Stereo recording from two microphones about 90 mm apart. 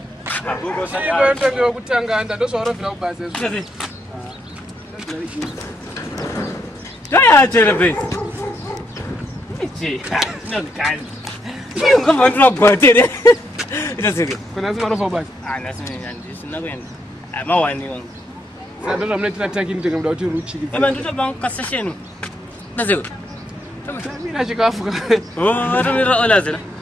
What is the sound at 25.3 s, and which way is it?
Speech, 20° left (ahead or behind).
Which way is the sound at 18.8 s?
10° right (ahead or behind).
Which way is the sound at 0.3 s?
15° left (ahead or behind).